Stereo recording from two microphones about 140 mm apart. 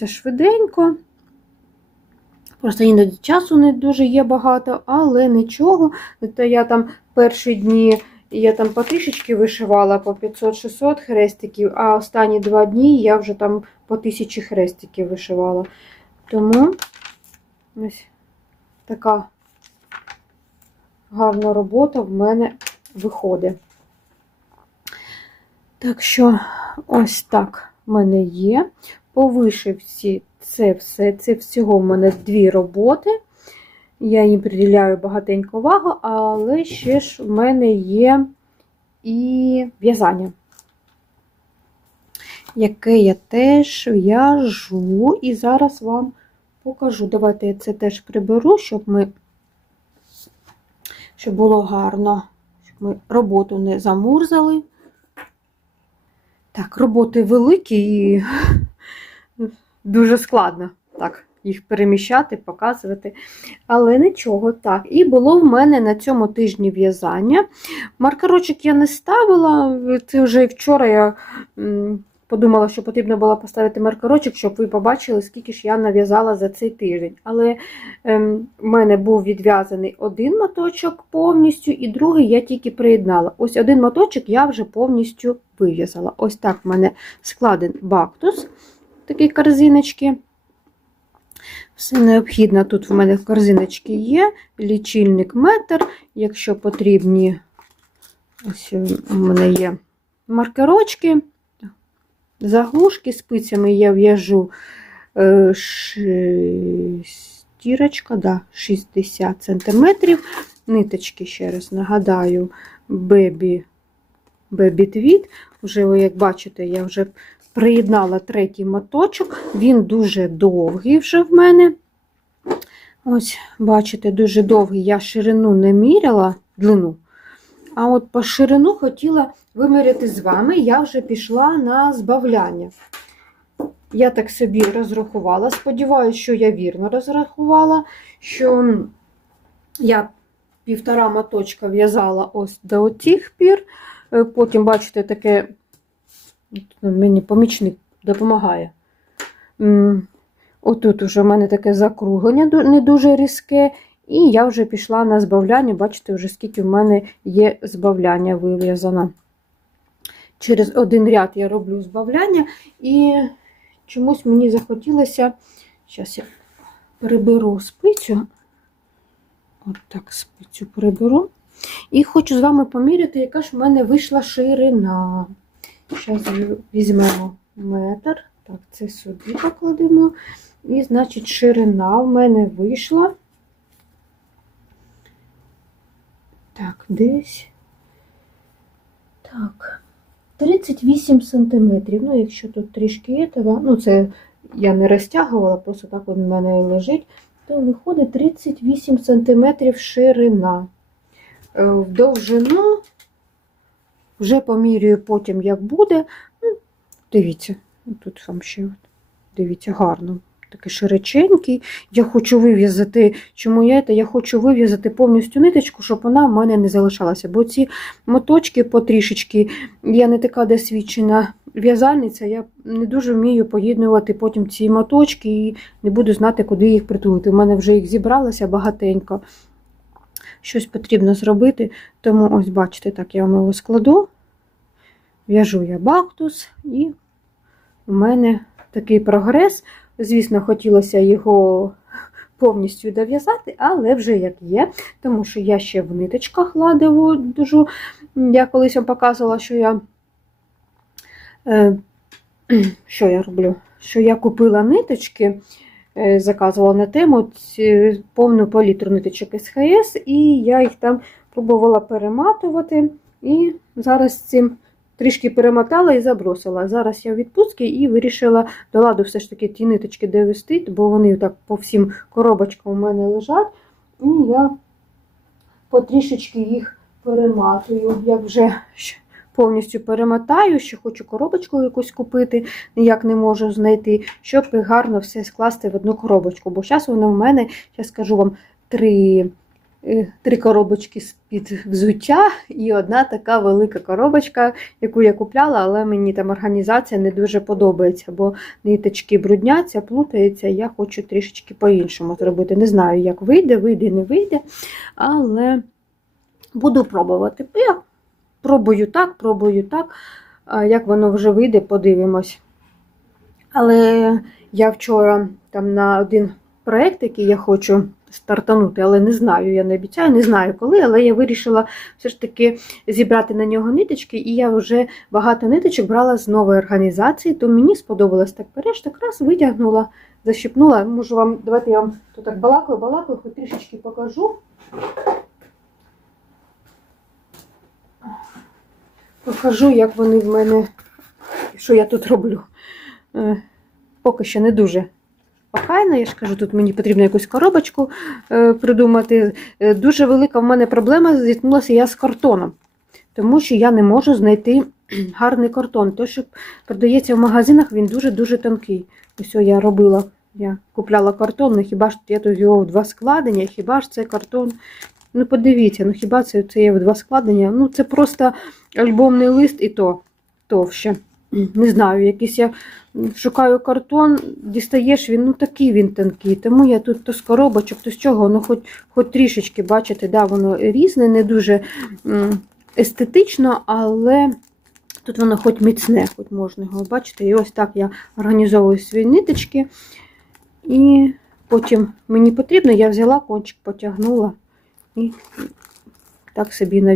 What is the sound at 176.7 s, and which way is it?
Speech, 90° right.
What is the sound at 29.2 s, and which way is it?
Speech, 10° left (ahead or behind).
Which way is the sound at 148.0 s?
75° left (ahead or behind).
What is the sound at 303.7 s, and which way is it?
Speech, 10° left (ahead or behind).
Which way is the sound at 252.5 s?
10° left (ahead or behind).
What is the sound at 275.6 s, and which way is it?
A woman's voice, 30° right (ahead or behind).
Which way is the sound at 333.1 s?
60° right (ahead or behind).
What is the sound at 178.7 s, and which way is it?
Speech, 85° right.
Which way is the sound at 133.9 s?
65° right (ahead or behind).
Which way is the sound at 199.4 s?
55° right (ahead or behind).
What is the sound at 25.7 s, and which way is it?
Speech, 25° left (ahead or behind).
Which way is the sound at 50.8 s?
45° right (ahead or behind).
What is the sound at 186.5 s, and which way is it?
Speech, 65° right (ahead or behind).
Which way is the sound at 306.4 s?
30° left (ahead or behind).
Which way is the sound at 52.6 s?
20° right (ahead or behind).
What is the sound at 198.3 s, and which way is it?
A woman's voice, 40° right (ahead or behind).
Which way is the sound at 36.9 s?
20° left (ahead or behind).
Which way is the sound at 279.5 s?
15° left (ahead or behind).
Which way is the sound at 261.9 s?
15° left (ahead or behind).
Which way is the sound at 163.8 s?
60° right (ahead or behind).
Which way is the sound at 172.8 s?
55° right (ahead or behind).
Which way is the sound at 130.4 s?
90° right.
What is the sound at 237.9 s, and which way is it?
Speech, 5° left (ahead or behind).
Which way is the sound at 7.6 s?
10° left (ahead or behind).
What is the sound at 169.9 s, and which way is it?
Speech, 50° left (ahead or behind).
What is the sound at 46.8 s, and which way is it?
Speech, 60° right (ahead or behind).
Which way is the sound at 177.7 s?
60° right (ahead or behind).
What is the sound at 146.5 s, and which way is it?
Speech, 55° left (ahead or behind).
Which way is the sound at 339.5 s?
Centre (ahead or behind).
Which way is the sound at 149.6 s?
25° left (ahead or behind).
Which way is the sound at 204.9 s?
5° left (ahead or behind).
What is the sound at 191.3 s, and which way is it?
A woman's voice, 35° right (ahead or behind).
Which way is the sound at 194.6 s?
55° right (ahead or behind).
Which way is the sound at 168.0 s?
55° left (ahead or behind).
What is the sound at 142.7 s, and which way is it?
Speech, 5° left (ahead or behind).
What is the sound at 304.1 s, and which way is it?
A woman's voice, 55° left (ahead or behind).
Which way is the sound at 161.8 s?
90° right.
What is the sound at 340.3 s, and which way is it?
Speech, 15° right (ahead or behind).